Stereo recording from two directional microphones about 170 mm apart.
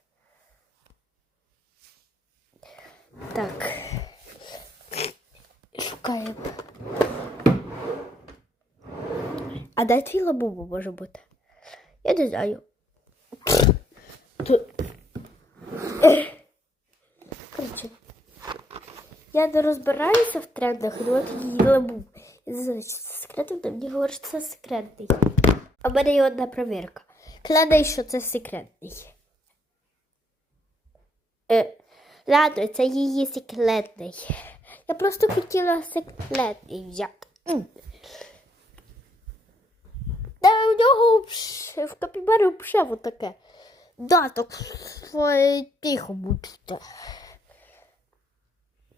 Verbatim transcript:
Так. Шукаємо. А де твій лабубу може бути? Я не знаю. Тут... Короче, я не розбираюся в трендах, але от її лабубу. Я не знаю, це секретний, але мені говорять, що це секретний. А в мене є одна перевірка. Кладай, що це секретний. Е, ладно, це її секретний. Я просто хотіла секретний взяти. Та у нього в капібарі вже вот таке. Да, так тихо будете.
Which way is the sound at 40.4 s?
25° left (ahead or behind).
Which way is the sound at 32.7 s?
5° left (ahead or behind).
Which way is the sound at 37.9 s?
Centre (ahead or behind).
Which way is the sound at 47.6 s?
10° left (ahead or behind).